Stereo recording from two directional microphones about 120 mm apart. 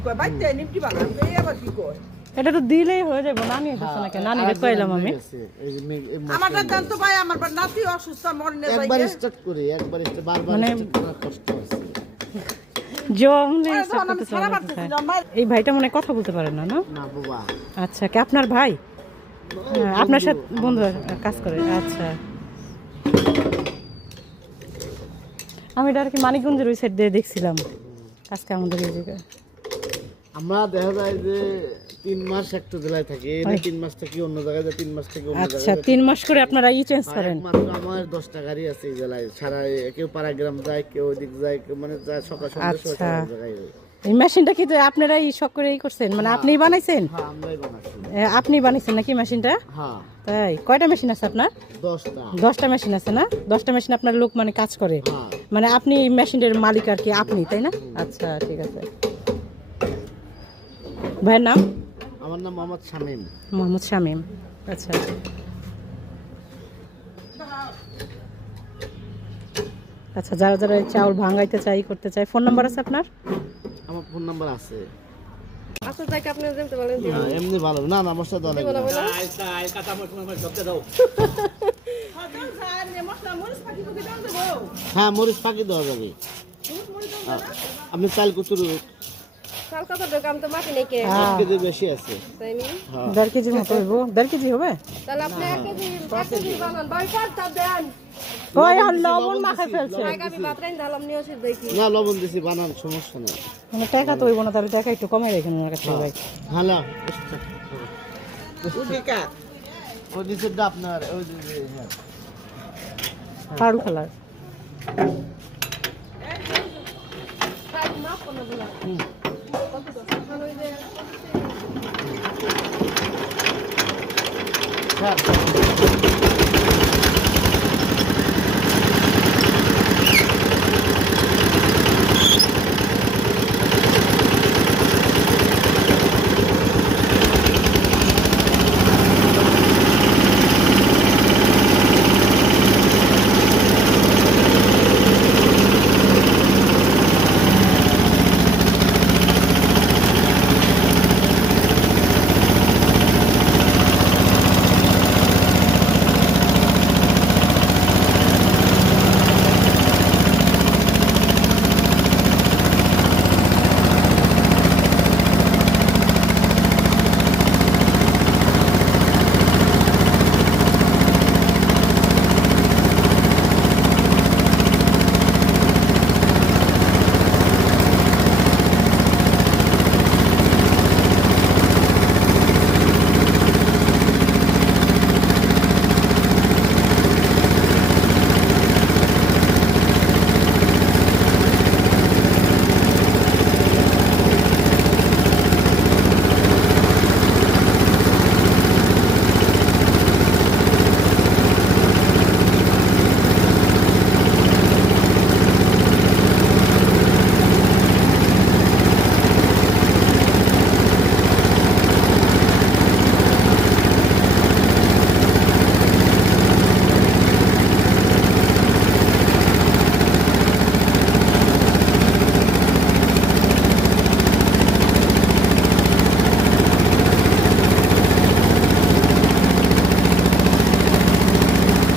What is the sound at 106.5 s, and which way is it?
Speech, 90° left.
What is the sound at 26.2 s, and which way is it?
Speech, centre (ahead or behind).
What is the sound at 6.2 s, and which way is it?
Speech, 15° right (ahead or behind).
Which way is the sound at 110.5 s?
35° left (ahead or behind).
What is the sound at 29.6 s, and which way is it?
Mechanisms, 5° left (ahead or behind).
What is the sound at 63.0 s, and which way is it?
Speech, 40° left (ahead or behind).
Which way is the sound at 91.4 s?
65° left (ahead or behind).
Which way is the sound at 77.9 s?
55° left (ahead or behind).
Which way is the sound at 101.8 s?
85° left.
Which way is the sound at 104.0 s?
30° left (ahead or behind).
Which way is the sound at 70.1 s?
25° left (ahead or behind).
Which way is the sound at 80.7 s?
15° left (ahead or behind).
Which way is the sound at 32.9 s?
15° left (ahead or behind).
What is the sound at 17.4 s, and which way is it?
Speech, 15° left (ahead or behind).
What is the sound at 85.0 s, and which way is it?
Speech, 60° left (ahead or behind).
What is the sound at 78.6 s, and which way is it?
Speech, 5° left (ahead or behind).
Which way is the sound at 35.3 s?
55° left (ahead or behind).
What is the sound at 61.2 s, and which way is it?
Speech, 40° left (ahead or behind).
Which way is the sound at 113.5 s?
15° left (ahead or behind).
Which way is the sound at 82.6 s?
15° left (ahead or behind).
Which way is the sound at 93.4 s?
50° left (ahead or behind).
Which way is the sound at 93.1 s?
30° left (ahead or behind).